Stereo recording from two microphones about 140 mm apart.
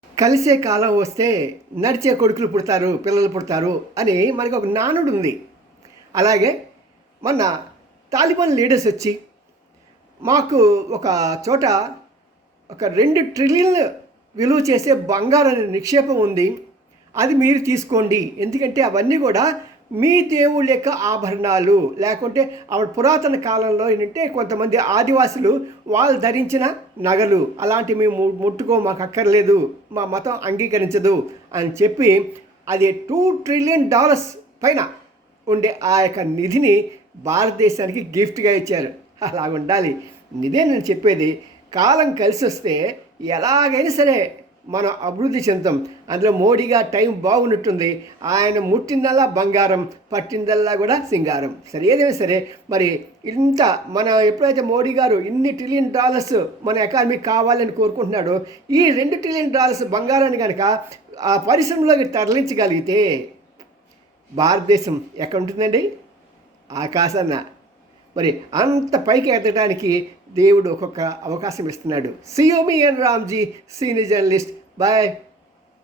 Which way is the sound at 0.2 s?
25° right (ahead or behind).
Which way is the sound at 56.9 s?
25° right (ahead or behind).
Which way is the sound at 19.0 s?
25° right (ahead or behind).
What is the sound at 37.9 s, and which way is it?
A man's voice, 20° right (ahead or behind).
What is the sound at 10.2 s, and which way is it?
Speech, 25° right (ahead or behind).